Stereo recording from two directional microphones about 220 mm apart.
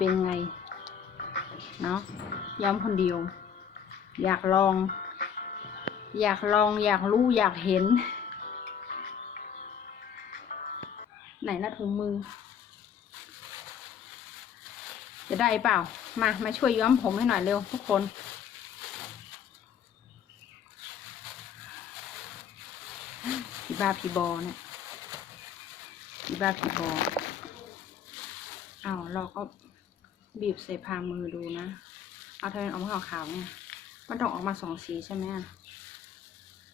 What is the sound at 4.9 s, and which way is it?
Music, 35° left (ahead or behind).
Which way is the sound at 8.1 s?
40° left (ahead or behind).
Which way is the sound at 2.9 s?
35° left (ahead or behind).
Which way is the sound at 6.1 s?
Centre (ahead or behind).